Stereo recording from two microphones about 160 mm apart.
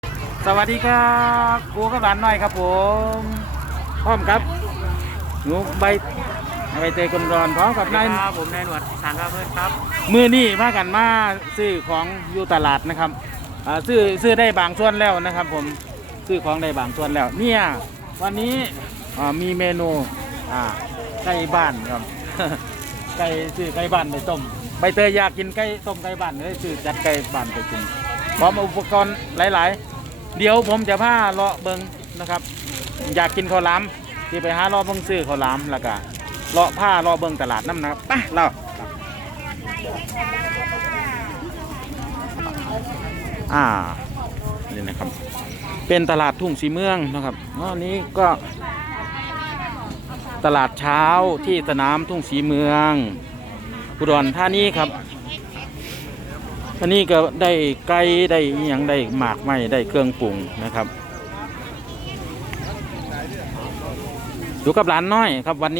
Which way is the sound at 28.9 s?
10° right (ahead or behind).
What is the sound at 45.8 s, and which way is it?
Speech, 5° left (ahead or behind).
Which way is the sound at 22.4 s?
15° right (ahead or behind).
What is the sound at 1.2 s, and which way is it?
Speech, 20° right (ahead or behind).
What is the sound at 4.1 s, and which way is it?
Speech, 5° right (ahead or behind).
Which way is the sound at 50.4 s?
Centre (ahead or behind).